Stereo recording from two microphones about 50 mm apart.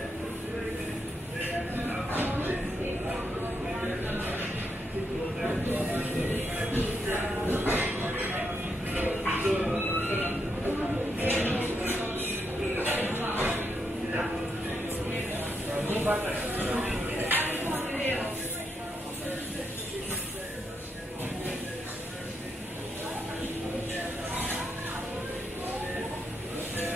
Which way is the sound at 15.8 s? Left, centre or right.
Right.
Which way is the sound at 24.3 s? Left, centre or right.
Right.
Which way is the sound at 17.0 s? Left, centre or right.
Right.